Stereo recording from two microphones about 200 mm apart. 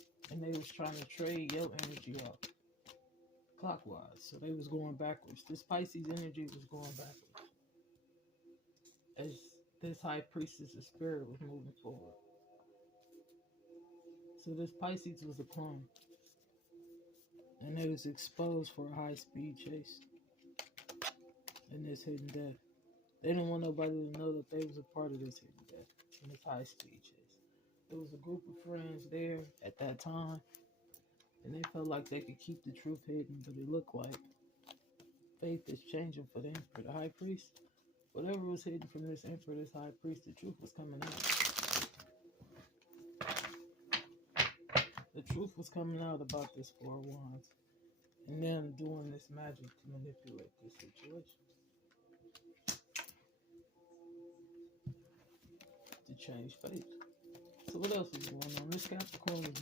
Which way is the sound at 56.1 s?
40° left (ahead or behind).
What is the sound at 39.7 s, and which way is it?
Speech, 35° left (ahead or behind).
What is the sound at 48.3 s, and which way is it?
Speech, 40° left (ahead or behind).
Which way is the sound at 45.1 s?
35° left (ahead or behind).